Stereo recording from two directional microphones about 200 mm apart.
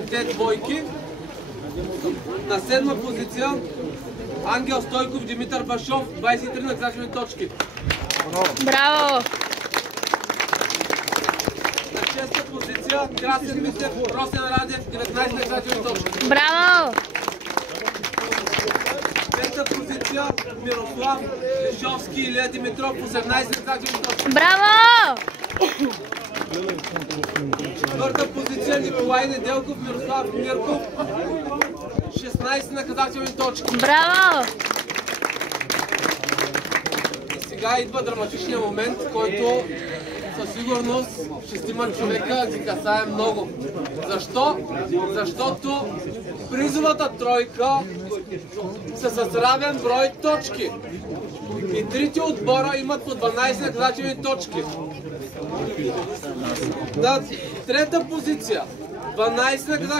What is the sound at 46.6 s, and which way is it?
Speech, 25° left (ahead or behind).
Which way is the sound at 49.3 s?
Centre (ahead or behind).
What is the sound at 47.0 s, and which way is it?
Speech, 5° left (ahead or behind).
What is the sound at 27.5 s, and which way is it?
Speech, 25° right (ahead or behind).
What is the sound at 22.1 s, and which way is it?
Speech, 10° right (ahead or behind).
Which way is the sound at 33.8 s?
Centre (ahead or behind).